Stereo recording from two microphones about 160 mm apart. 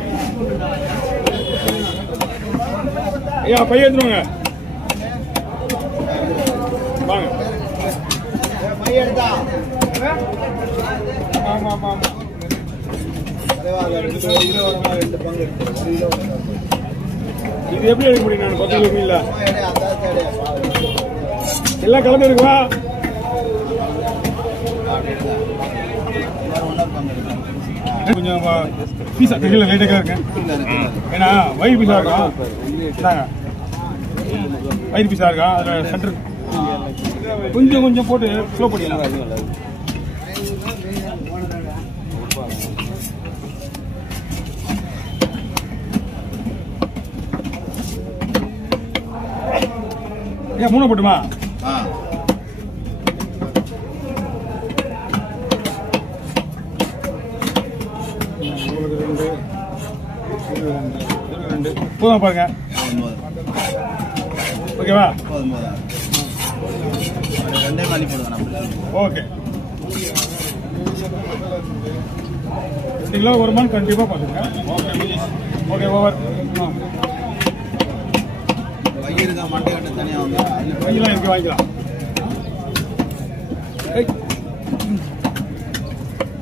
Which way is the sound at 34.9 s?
5° left (ahead or behind).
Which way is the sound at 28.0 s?
Centre (ahead or behind).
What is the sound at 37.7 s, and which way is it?
A man's voice, 10° left (ahead or behind).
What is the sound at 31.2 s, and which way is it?
A man's voice, centre (ahead or behind).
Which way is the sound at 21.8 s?
20° left (ahead or behind).